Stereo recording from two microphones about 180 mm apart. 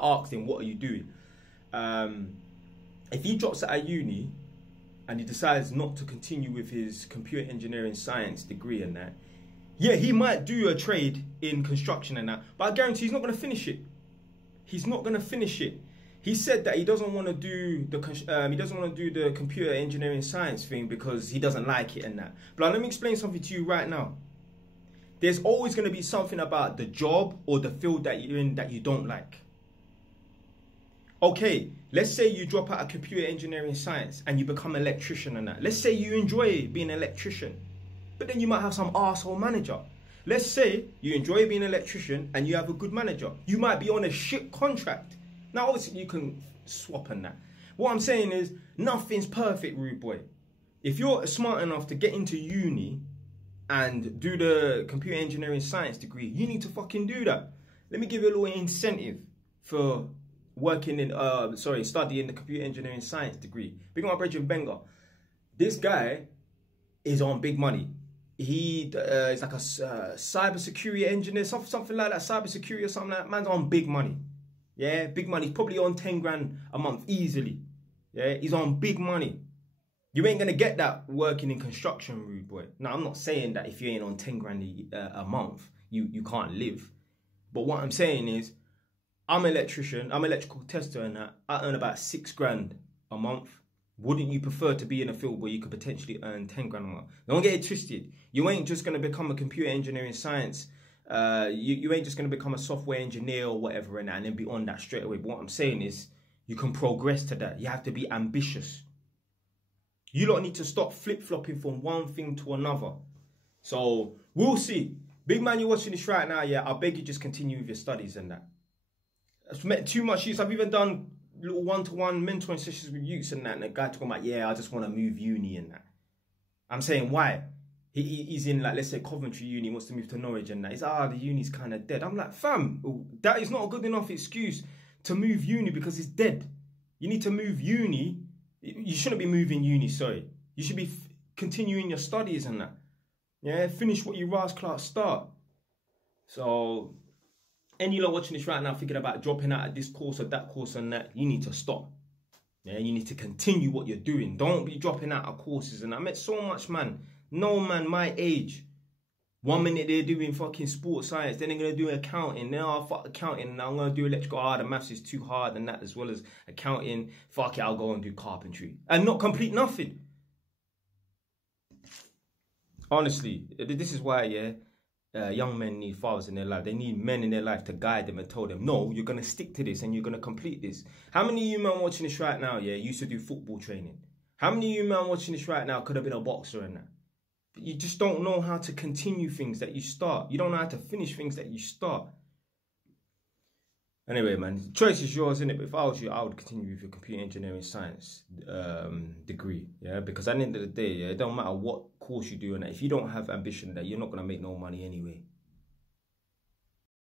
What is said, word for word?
asked him, what are you doing? Um, if he drops out of uni and he decides not to continue with his computer engineering science degree and that, yeah, he might do a trade in construction and that, but I guarantee he's not going to finish it. He's not going to finish it. He said that he doesn't want to do the um, he doesn't want to do the computer engineering science thing because he doesn't like it and that. But let me explain something to you right now. There's always going to be something about the job or the field that you're in that you don't like. Okay, let's say you drop out of computer engineering science and you become an electrician and that. Let's say you enjoy being an electrician, but then you might have some arsehole manager. Let's say you enjoy being an electrician and you have a good manager. You might be on a shit contract. Now, obviously, you can swap on that. What I'm saying is, nothing's perfect, rude boy. If you're smart enough to get into uni and do the computer engineering science degree, you need to fucking do that. Let me give you a little incentive for working in, uh, sorry, studying the computer engineering science degree. Big up my brethren Benga. This guy is on big money. He uh, is like a uh, cybersecurity engineer, something, something like that, cybersecurity or something like that. Man's on big money. Yeah, big money. He's probably on ten grand a month easily. Yeah, he's on big money. You ain't gonna get that working in construction, rude boy. Now, I'm not saying that if you ain't on ten grand a, uh, a month, you, you can't live. But what I'm saying is, I'm an electrician, I'm an electrical tester and that. I earn about six grand a month. Wouldn't you prefer to be in a field where you could potentially earn ten grand a month? Don't get it twisted. You ain't just gonna become a computer engineering science Uh, you, you ain't just going to become a software engineer or whatever and, that, and then be on that straight away. But what I'm saying is, you can progress to that. You have to be ambitious. You don't need to stop flip-flopping from one thing to another. So, we'll see. Big man, you're watching this right now, yeah, I beg you just continue with your studies and that. I've met too much use. I've even done little one-to-one mentoring sessions with youths and that, and a guy talking about, yeah, I just want to move uni and that. I'm saying, why? He, he's in, like, let's say Coventry Uni, wants to move to Norwich and that. He's, ah, the uni's kind of dead. I'm like, fam, that is not a good enough excuse to move uni because it's dead. You need to move uni. You shouldn't be moving uni, sorry. You should be f continuing your studies and that. Yeah, finish what you Ras Clark start. So, any lot watching this right now thinking about dropping out of this course or that course and that, you need to stop. Yeah, you need to continue what you're doing. Don't be dropping out of courses. And I met so much, man. No man my age. One minute they're doing fucking sports science, then they're going to do accounting. Then I'll fuck accounting and I'm going to do electrical. Ah, the maths is too hard and that as well as accounting. Fuck it, I'll go and do carpentry. And not complete nothing. Honestly, this is why, yeah, uh, young men need fathers in their life. They need men in their life to guide them and tell them, no, you're going to stick to this and you're going to complete this. How many of you men watching this right now, yeah, used to do football training? How many of you men watching this right now could have been a boxer and that? But you just don't know how to continue things that you start. You don't know how to finish things that you start. Anyway, man, the choice is yours, isn't it? But if I was you, I would continue with your computer engineering science um, degree. Yeah, because at the end of the day, yeah, it don't matter what course you do, and if you don't have ambition, that you're not gonna make no money anyway.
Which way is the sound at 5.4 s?
5° left (ahead or behind).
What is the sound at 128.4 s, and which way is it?
Speech, 5° left (ahead or behind).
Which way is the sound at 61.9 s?
10° left (ahead or behind).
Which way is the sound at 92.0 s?
Centre (ahead or behind).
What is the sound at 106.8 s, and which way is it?
Speech, 5° left (ahead or behind).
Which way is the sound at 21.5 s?
Centre (ahead or behind).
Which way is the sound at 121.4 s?
Centre (ahead or behind).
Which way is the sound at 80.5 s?
5° left (ahead or behind).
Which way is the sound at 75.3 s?
10° left (ahead or behind).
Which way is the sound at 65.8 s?
5° left (ahead or behind).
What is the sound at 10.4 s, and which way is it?
Speech, 5° right (ahead or behind).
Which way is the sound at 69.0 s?
5° left (ahead or behind).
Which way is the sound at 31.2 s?
Centre (ahead or behind).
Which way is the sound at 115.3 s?
Centre (ahead or behind).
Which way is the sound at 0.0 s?
10° left (ahead or behind).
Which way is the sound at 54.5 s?
Centre (ahead or behind).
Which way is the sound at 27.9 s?
5° left (ahead or behind).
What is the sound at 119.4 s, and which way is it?
Speech, centre (ahead or behind).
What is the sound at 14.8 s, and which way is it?
Speech, 5° left (ahead or behind).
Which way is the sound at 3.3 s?
Centre (ahead or behind).